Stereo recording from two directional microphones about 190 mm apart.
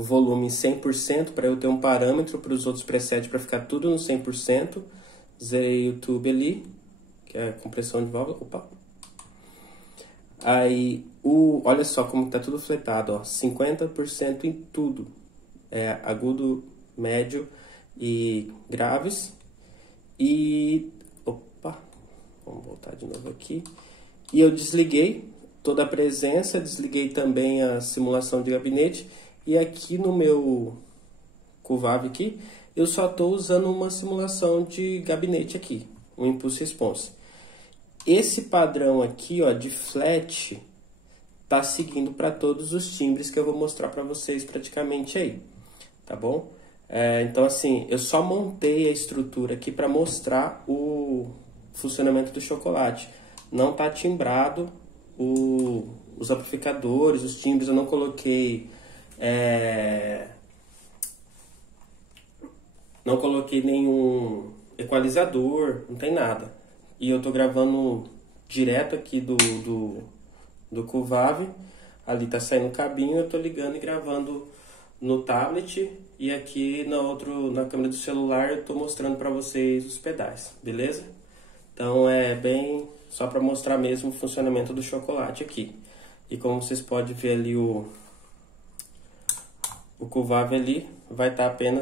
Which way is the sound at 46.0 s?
25° left (ahead or behind).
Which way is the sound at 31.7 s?
25° left (ahead or behind).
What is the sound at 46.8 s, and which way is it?
Speech, 25° left (ahead or behind).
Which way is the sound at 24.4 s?
25° left (ahead or behind).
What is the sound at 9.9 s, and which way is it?
Speech, 25° left (ahead or behind).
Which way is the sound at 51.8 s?
25° left (ahead or behind).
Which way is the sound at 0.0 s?
20° left (ahead or behind).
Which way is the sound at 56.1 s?
20° left (ahead or behind).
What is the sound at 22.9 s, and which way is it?
Speech, 30° left (ahead or behind).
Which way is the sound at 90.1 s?
35° left (ahead or behind).